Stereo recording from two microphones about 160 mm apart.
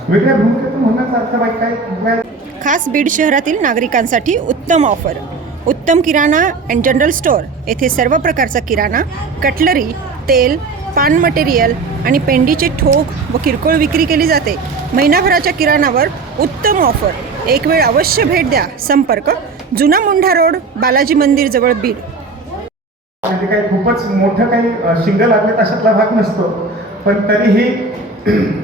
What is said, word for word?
खास बीड शहरातील नागरिकांसाठी उत्तम ऑफर. उत्तम किराणा अँड जनरल स्टोअर येथे सर्व प्रकारचा किराणा, कटलरी, तेल, पान मटेरियल आणि पेंडीचे ठोक व किरकोळ विक्री केली जाते. महिनाभराच्या किराणावर उत्तम ऑफर. एक वेळ अवश्य भेट द्या. संपर्क जुना मुंढा रोड, बालाजी मंदिर जवळ, बीड. म्हणजे काही खूपच मोठं काही शिंग लागले तशातला भाग नसतो, पण तरीही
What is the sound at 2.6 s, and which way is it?
A woman's voice, 55° right (ahead or behind).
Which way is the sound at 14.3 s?
70° right (ahead or behind).